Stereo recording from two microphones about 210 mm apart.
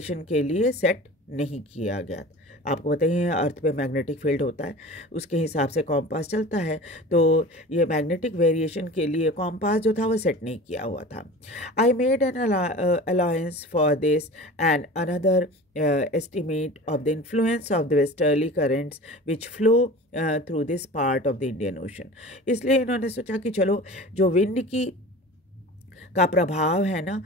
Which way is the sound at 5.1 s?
30° left (ahead or behind).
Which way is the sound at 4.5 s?
50° left (ahead or behind).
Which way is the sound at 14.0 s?
35° left (ahead or behind).